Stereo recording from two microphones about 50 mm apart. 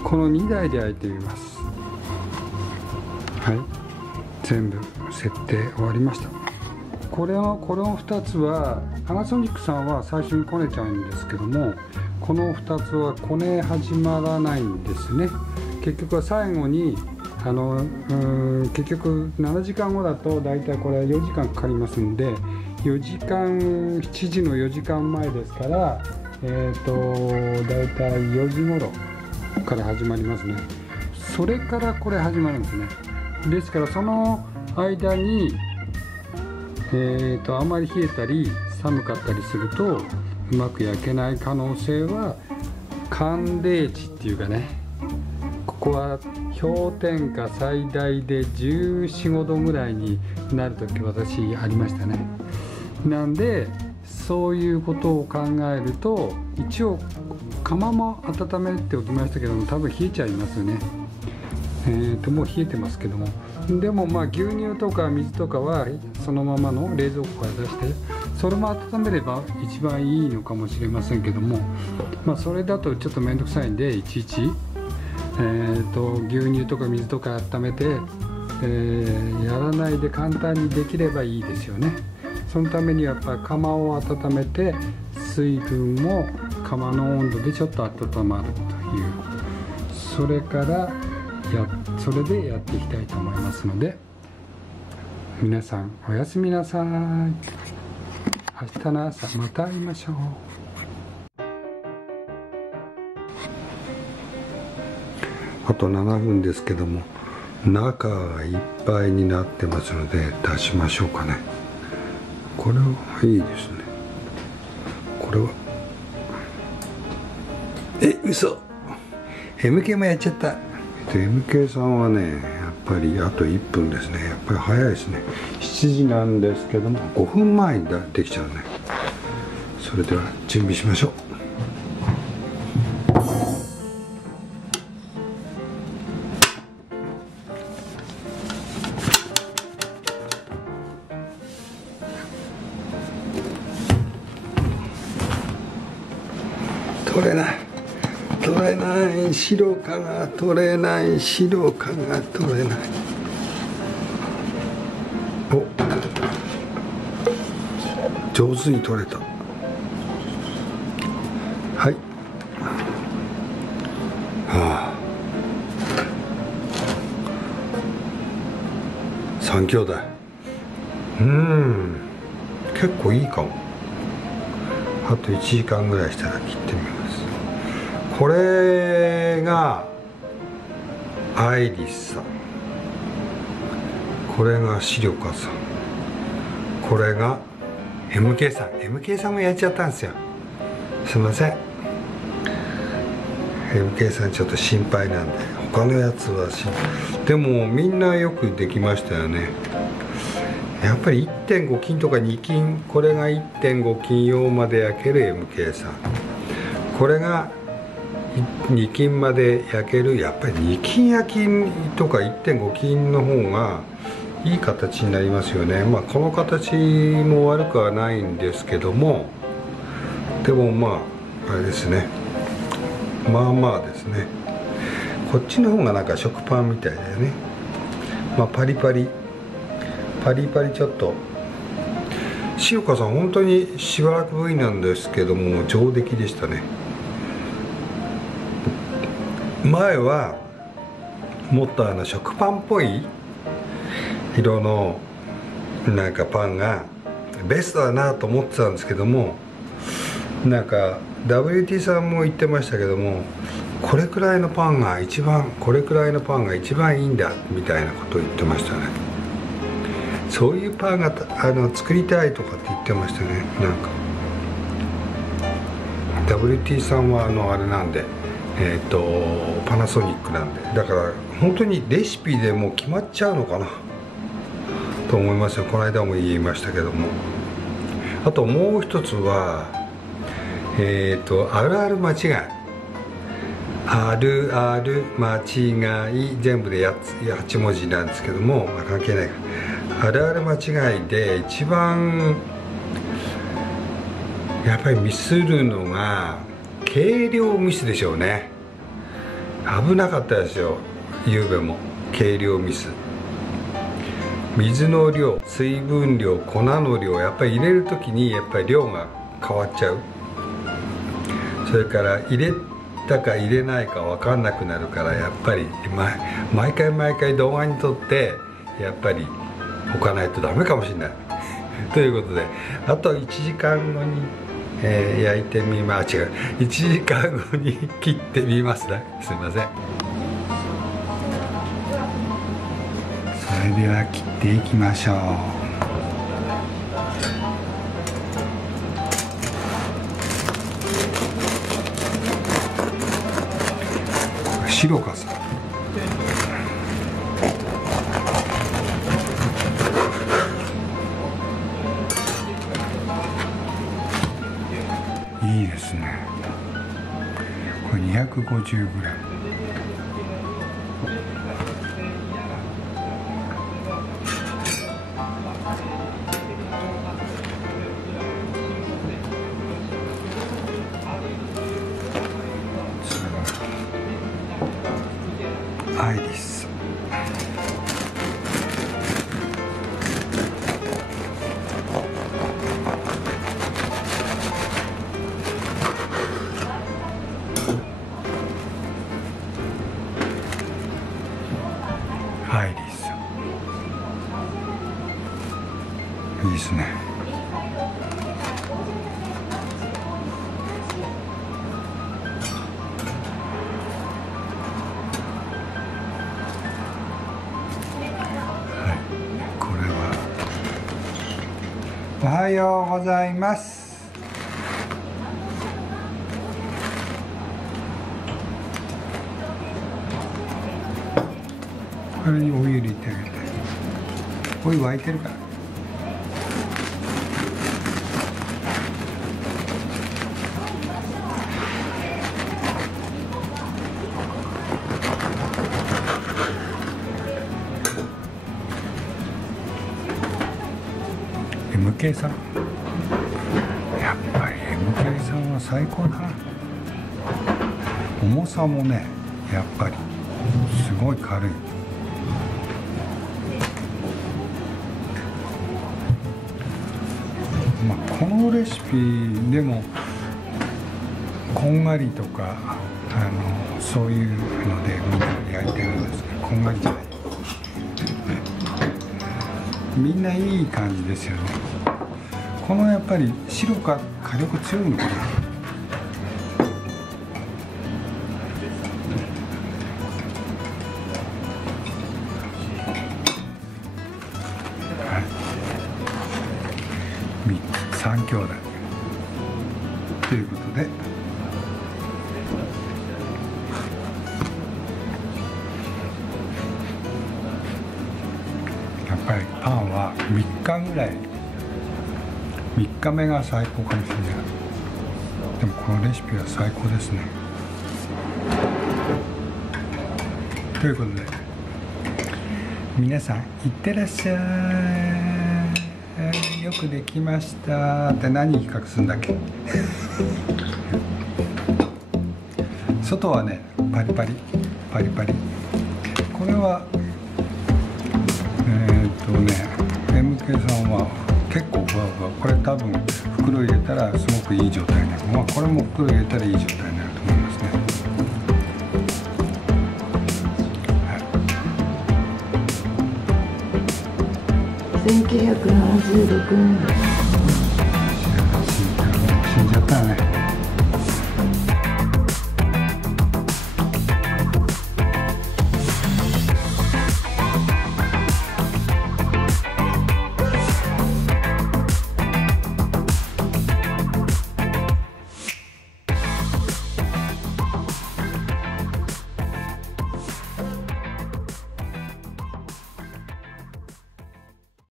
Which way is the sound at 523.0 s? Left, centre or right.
Centre.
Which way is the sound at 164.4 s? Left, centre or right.
Centre.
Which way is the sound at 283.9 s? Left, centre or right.
Centre.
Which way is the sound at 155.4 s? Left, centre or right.
Centre.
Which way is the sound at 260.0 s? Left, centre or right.
Centre.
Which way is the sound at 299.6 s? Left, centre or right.
Centre.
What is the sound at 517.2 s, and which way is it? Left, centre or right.
Speech, centre.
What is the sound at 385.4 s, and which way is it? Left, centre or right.
Wood, centre.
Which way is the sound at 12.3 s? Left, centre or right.
Centre.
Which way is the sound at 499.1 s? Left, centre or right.
Centre.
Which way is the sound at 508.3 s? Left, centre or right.
Centre.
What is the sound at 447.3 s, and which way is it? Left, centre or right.
Train, centre.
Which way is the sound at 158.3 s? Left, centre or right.
Centre.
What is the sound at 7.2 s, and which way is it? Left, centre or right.
Speech, centre.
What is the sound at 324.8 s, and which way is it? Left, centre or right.
A man's voice, centre.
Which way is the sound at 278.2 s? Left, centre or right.
Centre.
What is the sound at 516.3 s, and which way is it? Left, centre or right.
Dishes, left.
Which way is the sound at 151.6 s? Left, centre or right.
Right.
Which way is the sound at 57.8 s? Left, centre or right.
Centre.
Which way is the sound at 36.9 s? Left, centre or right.
Centre.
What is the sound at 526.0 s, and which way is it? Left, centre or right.
Music, centre.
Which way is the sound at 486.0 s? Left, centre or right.
Centre.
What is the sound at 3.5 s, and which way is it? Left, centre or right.
Speech, right.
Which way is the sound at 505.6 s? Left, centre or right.
Centre.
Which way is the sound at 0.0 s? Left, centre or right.
Centre.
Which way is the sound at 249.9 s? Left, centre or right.
Centre.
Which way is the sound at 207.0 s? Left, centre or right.
Centre.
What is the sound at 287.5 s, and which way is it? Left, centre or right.
Speech, centre.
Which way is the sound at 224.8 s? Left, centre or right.
Centre.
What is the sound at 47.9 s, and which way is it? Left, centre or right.
Speech, centre.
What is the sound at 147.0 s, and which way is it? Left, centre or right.
Speech, right.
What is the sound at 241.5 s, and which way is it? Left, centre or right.
Speech, centre.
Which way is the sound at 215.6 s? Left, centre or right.
Centre.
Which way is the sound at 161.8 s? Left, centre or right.
Centre.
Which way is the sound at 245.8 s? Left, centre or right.
Centre.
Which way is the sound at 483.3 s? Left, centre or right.
Left.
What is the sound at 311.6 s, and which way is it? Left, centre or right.
A man's voice, centre.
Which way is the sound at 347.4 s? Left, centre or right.
Centre.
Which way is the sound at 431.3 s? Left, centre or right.
Centre.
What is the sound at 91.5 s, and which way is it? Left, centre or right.
Speech, centre.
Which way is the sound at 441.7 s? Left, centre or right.
Centre.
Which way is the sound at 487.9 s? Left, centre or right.
Centre.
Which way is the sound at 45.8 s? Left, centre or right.
Centre.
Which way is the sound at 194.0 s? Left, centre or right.
Centre.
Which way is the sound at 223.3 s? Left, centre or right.
Centre.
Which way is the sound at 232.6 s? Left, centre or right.
Centre.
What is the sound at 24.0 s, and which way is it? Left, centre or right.
Speech, centre.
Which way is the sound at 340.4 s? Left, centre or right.
Centre.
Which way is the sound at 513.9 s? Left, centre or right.
Centre.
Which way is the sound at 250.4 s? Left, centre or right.
Centre.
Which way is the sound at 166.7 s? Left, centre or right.
Centre.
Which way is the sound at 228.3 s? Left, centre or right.
Centre.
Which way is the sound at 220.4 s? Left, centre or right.
Centre.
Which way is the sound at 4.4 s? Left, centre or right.
Centre.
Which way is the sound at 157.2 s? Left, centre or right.
Right.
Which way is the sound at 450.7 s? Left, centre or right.
Centre.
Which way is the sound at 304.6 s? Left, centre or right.
Centre.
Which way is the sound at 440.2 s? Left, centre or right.
Centre.